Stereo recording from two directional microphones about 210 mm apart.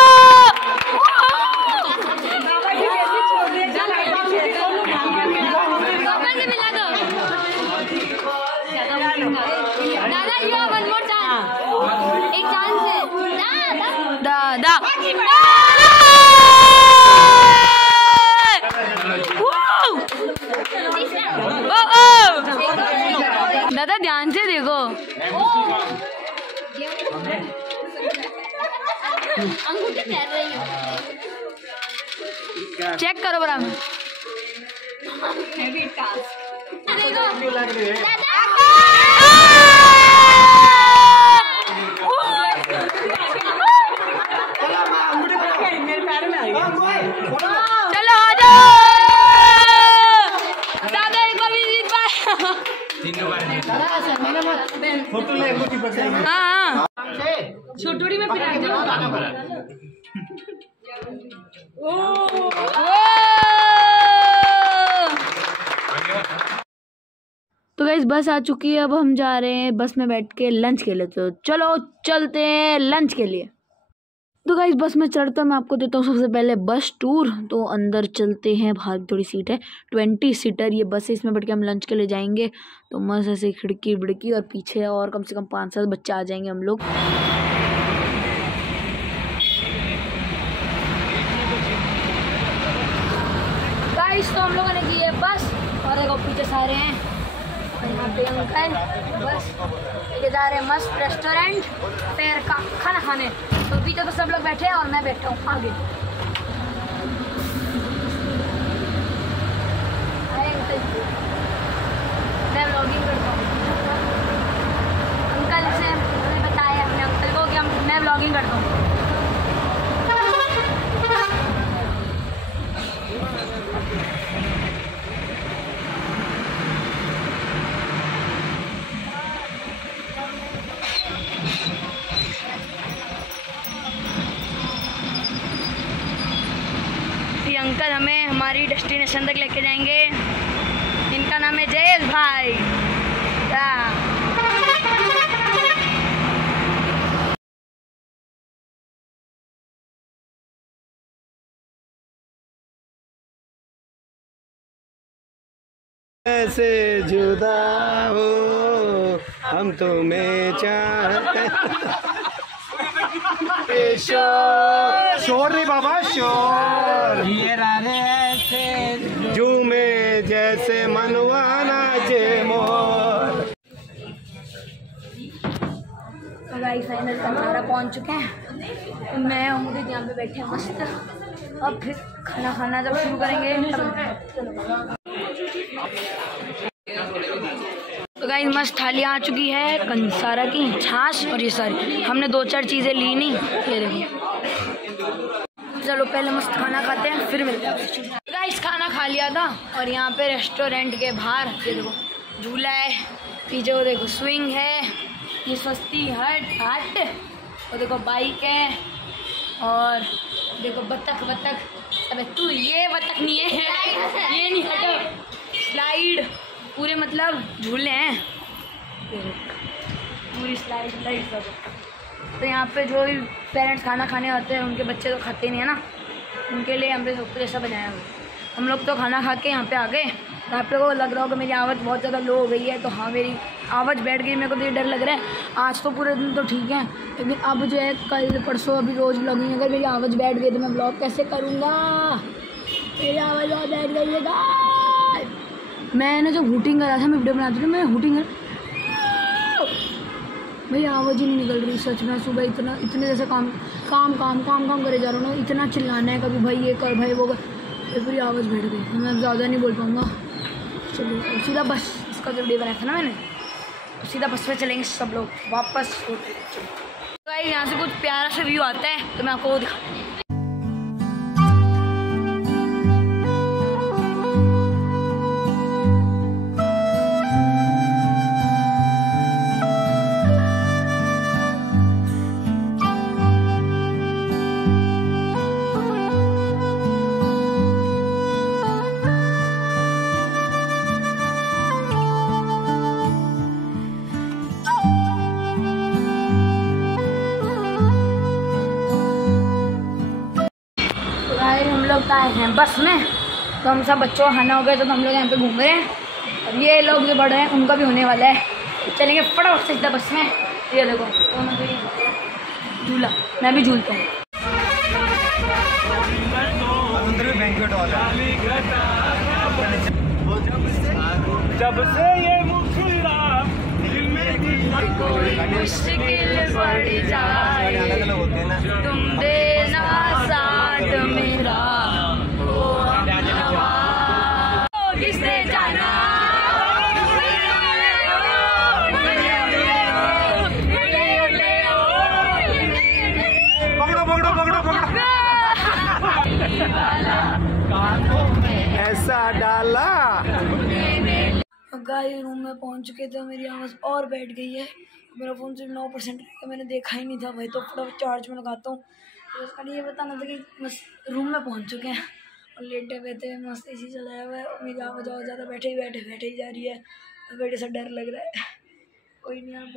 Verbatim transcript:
दादा you have one more chance, एक chance है दादा। दादा ध्यान से देखो। अंगूठे तैर रही है, चेक करो बराबर। हेवी टास्क देखो दादा। चलो आ जाओ दादा, एक बार भी जीत पाए। फोटो ले अंगूठी पकड़। हाँ छोटोड़ी में फिर आ जाओ। ओ तो गाइस बस आ चुकी है, अब हम जा रहे हैं बस में बैठ के लंच के लिए। तो चलो चलते हैं लंच के लिए। तो गाइस बस में चढ़ता मैं आपको देता हूँ सबसे पहले बस टूर। तो अंदर चलते हैं, बाहर थोड़ी सीट है, ट्वेंटी सीटर ये बस है, इसमें बैठ के हम लंच के लिए जाएंगे। तो मस्त ऐसे खिड़की विड़की और पीछे और कम से कम पाँच सात बच्चे आ जाएंगे हम लोग। गाइस तो हम लोगों ने की है बस, और देखो पीछे सारे हैं, यहाँ पे अंकल बस लेके जा रहे हैं मस्त रेस्टोरेंट पैर का खाना खाने। तो पीछे तो सब लोग बैठे हैं और मैं बैठा हूँ आगे। मैं व्लॉगिंग करता हूँ। अंकल से हमने बताया हमने अंकल को कि हम मैं व्लॉगिंग करता हूँ। अंकल हमें हमारी डेस्टिनेशन तक लेके जाएंगे। इनका नाम है जयेश भाई। ऐसे जुदा हो हम तुम्हें चाहते। शोर शोर रे बाबा शोर, ये राधे ऐसे झूमे जैसे मनवाना जे मोर। तो गाइस फाइनल हमारा पहुंच चुके हैं। मैं हूँ यहाँ पे बैठे मस्त। अब फिर खाना खाना जब शुरू करेंगे। तो गाइस मस्त थाली आ चुकी है, कंसारा की छाछ और ये सारी हमने दो चार चीज़ें ली नहीं। ये देखो चलो पहले मस्त खाना खाते हैं फिर मिलते हैं। गाइस खाना खा लिया था और यहाँ पे रेस्टोरेंट के बाहर ये देखो झूला है, पीछे वो देखो स्विंग है, ये सस्ती हट हट, और देखो बाइक है, और देखो बत्तख बत्तख। अबे तू ये बत्तख नहीं है, ये नहीं, हटो। स्लाइड पूरे मतलब झूले हैं, पूरी स्लाइड स्लाइड सब। तो यहाँ पे जो भी पेरेंट्स खाना खाने आते हैं, उनके बच्चे तो खाते नहीं है ना, उनके लिए हम पे सब कुछ ऐसा बनाया हुआ है। हम लोग तो खाना खा के यहाँ पे आ गए। तो आप लोगों को लग रहा होगा मेरी आवाज़ बहुत ज़्यादा लो हो गई है, तो हाँ मेरी आवाज़ बैठ गई, मेरे को तो ये डर लग रहा है। आज तो पूरे दिन तो ठीक है, लेकिन अब जो है कल परसों अभी रोज़ ब्लॉगिंग, अगर मेरी आवाज़ बैठ गई तो मैं ब्लॉग कैसे करूँगा। मेरी आवाज़ बहुत बैठ गई है गाइस। मैंने जो हूटिंग करा था, मैं वीडियो बनाती थी, मैं हूटिंग कर मेरी आवाज़ ही नहीं निकल रही सच में। सुबह इतना इतने जैसे काम काम काम काम काम करे जा रहा हूँ ना, इतना चिल्लाना है, कभी भाई ये कर भाई वो कर, ये पूरी आवाज़ बैठ गई। मैं ज़्यादा नहीं बोल पाऊँगा। चलो सीधा बस, इसका जो वीडियो बनाया था ना मैंने, तो सीधा बस में चलेंगे सब लोग वापस। तो गाइस यहाँ से कुछ प्यारा सा व्यू आता है, तो मैं आपको वो दिखाती हूँ। आए हैं बस में, तो हम सब बच्चों का खाना हो गया, तो हम लोग यहाँ पे घूम रहे हैं। और ये लोग जो बड़े हैं उनका भी होने वाला है, चलेंगे फटाफट से सीधा बस में। ये देखो झूला, मैं भी झूलता हूँ। जब से ये मुस्कुरा दिल में कोई मुश्किल बढ़ जाए, तुम देना साथ मेरा, किसने जाना पकड़ो पकड़ो पकड़ो पकड़ो, ऐसा डाला। गाइस रूम में पहुंच चुके थे, मेरी आवाज़ और बैठ गई है। मेरा फ़ोन सिर्फ नौ परसेंट है, मैंने देखा ही नहीं था भाई, तो फटाफट चार्ज में लगाता हूँ। तो उसका ये बताना था कि बस रूम में पहुंच चुके हैं और लेटे बैठे हैं, मस्त एसी चलाया हुआ है, और मेरी आवाज़ और ज़्यादा बैठे ही बैठे बैठे ही जा रही है। बैठे से डर लग रहा है, कोई नहीं।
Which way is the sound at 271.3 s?
Centre (ahead or behind).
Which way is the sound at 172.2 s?
20° right (ahead or behind).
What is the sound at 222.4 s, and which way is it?
A woman's voice, 10° right (ahead or behind).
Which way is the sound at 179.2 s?
15° right (ahead or behind).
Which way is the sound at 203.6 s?
35° right (ahead or behind).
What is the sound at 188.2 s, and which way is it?
A woman's voice, centre (ahead or behind).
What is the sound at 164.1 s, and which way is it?
A man's voice, 10° right (ahead or behind).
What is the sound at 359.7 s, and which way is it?
A woman's voice, 10° left (ahead or behind).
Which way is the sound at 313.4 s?
10° right (ahead or behind).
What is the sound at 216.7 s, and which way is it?
A woman's voice, 25° left (ahead or behind).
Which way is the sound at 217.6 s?
Centre (ahead or behind).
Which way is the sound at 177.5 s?
15° right (ahead or behind).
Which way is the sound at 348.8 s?
15° left (ahead or behind).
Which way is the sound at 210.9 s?
35° left (ahead or behind).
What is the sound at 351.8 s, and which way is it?
A woman's voice, 5° left (ahead or behind).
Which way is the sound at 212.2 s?
20° left (ahead or behind).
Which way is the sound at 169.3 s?
45° right (ahead or behind).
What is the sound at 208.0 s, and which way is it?
A woman's voice, 30° left (ahead or behind).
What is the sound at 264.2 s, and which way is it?
A woman's voice, centre (ahead or behind).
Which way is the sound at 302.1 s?
15° right (ahead or behind).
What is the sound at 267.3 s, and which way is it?
A woman's voice, 5° left (ahead or behind).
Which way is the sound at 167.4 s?
20° left (ahead or behind).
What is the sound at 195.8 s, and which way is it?
A woman's voice, 10° right (ahead or behind).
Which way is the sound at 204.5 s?
15° left (ahead or behind).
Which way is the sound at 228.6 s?
5° right (ahead or behind).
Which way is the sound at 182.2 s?
10° right (ahead or behind).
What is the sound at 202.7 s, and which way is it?
A man's voice, 25° right (ahead or behind).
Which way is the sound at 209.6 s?
15° left (ahead or behind).